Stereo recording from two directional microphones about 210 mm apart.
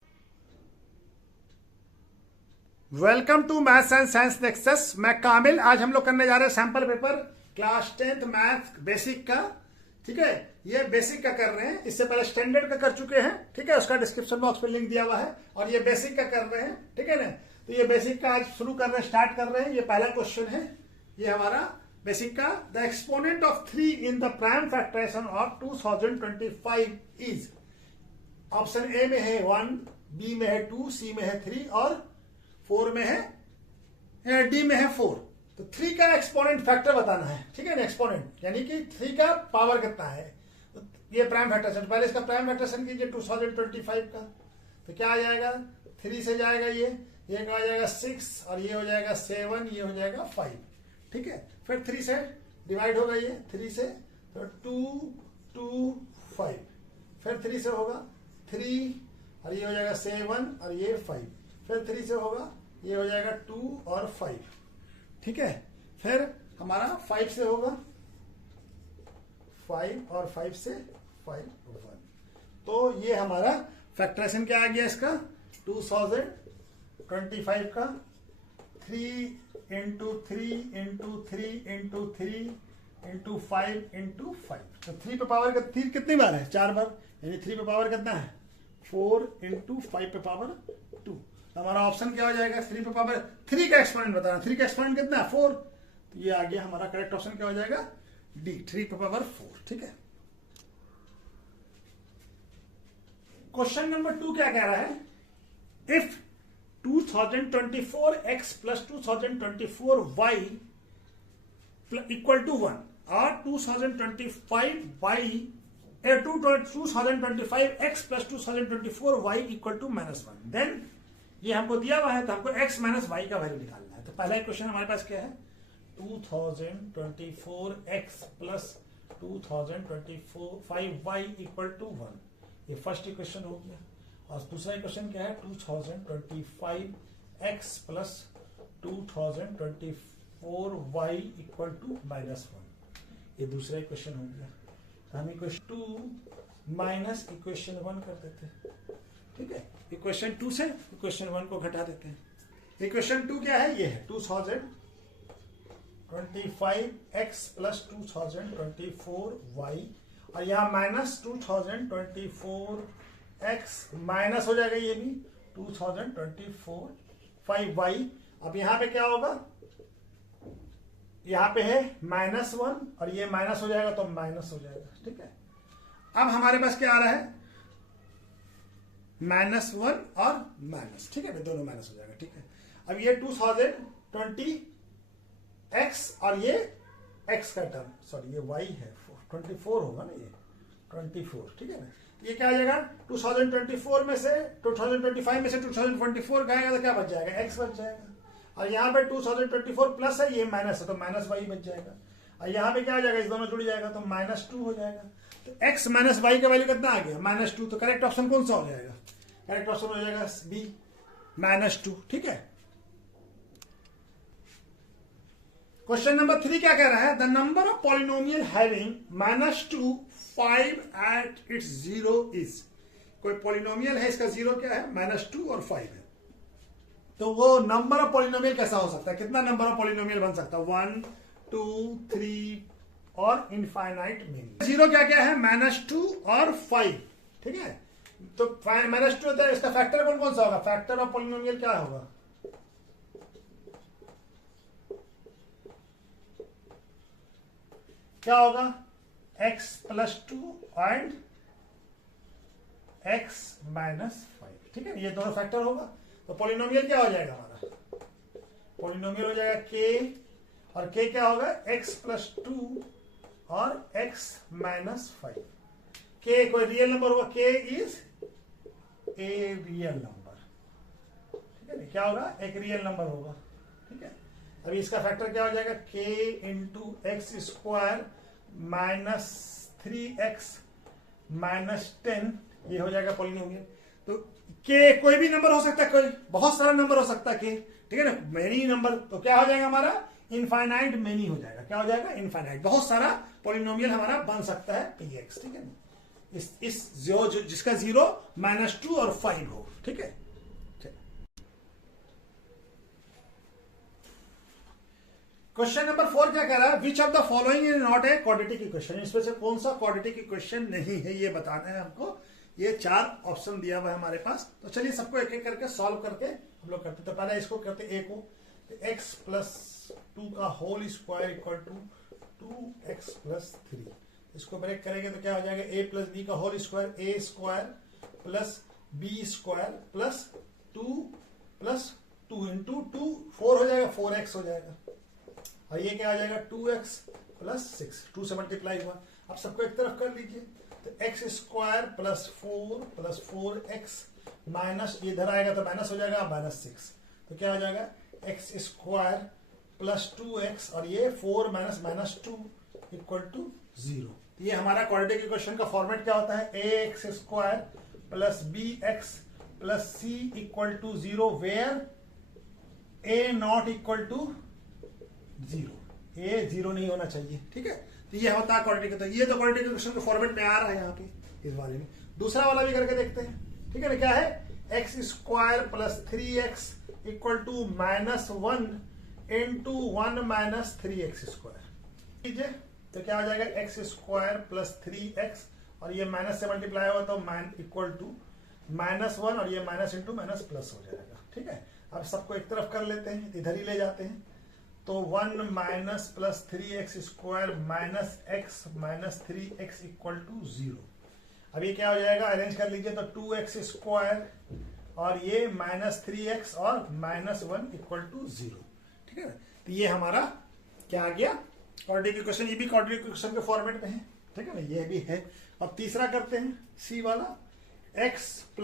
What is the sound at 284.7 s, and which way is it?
A man's voice, 35° left (ahead or behind).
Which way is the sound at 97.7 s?
60° right (ahead or behind).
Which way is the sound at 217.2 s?
50° left (ahead or behind).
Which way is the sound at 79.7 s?
15° left (ahead or behind).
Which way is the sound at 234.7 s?
50° left (ahead or behind).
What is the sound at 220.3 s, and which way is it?
A man's voice, 50° left (ahead or behind).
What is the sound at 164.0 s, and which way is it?
A man's voice, 10° left (ahead or behind).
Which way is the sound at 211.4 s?
50° left (ahead or behind).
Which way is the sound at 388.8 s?
10° left (ahead or behind).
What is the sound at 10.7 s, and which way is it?
Speech, 50° left (ahead or behind).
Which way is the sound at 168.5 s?
25° left (ahead or behind).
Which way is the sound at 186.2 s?
30° left (ahead or behind).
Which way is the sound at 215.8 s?
20° left (ahead or behind).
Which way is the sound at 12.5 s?
10° left (ahead or behind).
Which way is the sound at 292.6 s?
50° left (ahead or behind).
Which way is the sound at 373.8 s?
20° left (ahead or behind).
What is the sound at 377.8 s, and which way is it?
Speech, 10° left (ahead or behind).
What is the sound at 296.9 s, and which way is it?
Speech, 50° left (ahead or behind).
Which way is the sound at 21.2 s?
50° left (ahead or behind).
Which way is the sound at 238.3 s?
35° left (ahead or behind).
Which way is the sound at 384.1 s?
15° left (ahead or behind).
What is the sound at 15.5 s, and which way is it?
Speech, 40° left (ahead or behind).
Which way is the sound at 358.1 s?
10° left (ahead or behind).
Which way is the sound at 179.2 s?
50° left (ahead or behind).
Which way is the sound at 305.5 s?
15° left (ahead or behind).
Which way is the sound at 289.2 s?
25° left (ahead or behind).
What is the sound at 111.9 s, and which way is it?
Speech, 45° left (ahead or behind).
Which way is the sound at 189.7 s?
5° left (ahead or behind).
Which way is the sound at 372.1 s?
40° left (ahead or behind).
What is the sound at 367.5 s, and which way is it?
Speech, 50° left (ahead or behind).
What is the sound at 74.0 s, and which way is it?
Speech, 40° left (ahead or behind).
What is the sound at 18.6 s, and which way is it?
Speech, centre (ahead or behind).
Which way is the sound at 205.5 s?
50° left (ahead or behind).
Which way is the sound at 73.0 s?
25° left (ahead or behind).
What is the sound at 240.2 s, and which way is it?
Speech, 25° left (ahead or behind).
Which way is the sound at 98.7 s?
45° right (ahead or behind).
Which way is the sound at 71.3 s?
20° left (ahead or behind).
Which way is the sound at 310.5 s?
50° left (ahead or behind).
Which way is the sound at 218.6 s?
20° left (ahead or behind).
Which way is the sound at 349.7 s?
25° left (ahead or behind).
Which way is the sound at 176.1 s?
50° left (ahead or behind).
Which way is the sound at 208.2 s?
40° left (ahead or behind).